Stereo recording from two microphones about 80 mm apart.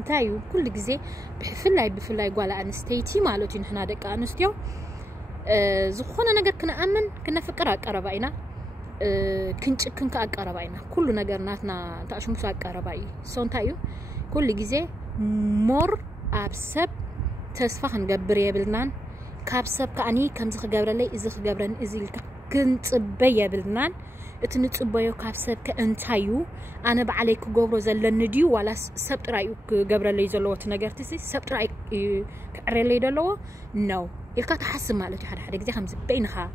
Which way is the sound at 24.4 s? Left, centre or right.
Right.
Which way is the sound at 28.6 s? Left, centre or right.
Right.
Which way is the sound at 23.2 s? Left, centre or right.
Right.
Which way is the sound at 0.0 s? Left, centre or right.
Right.